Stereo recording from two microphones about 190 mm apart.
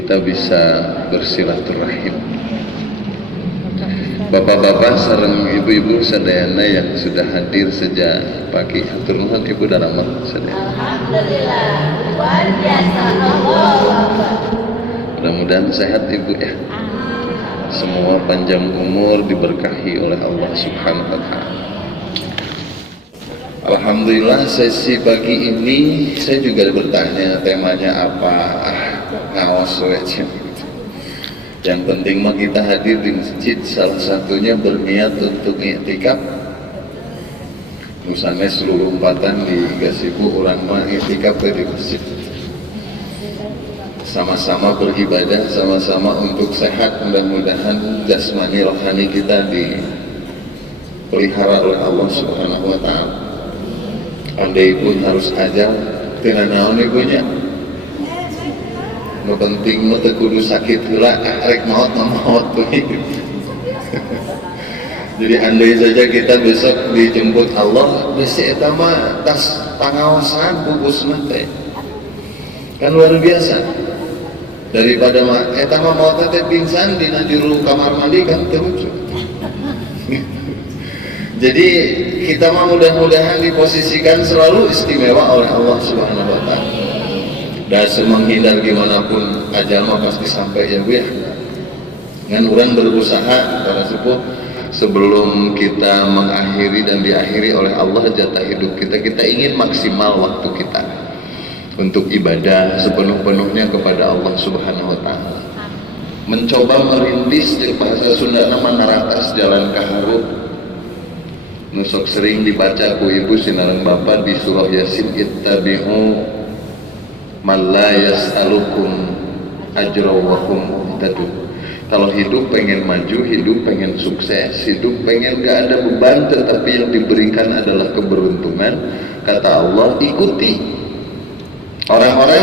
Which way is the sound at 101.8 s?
45° left (ahead or behind).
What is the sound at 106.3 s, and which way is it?
A man's voice, 45° left (ahead or behind).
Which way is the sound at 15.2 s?
55° left (ahead or behind).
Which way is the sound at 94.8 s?
45° left (ahead or behind).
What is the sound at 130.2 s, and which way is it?
A man's voice, 45° left (ahead or behind).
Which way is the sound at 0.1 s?
60° left (ahead or behind).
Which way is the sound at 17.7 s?
55° left (ahead or behind).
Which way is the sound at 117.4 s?
45° left (ahead or behind).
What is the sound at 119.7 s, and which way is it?
A man's voice, 45° left (ahead or behind).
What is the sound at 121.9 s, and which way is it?
A man's voice, 45° left (ahead or behind).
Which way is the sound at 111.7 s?
45° left (ahead or behind).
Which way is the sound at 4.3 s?
65° left (ahead or behind).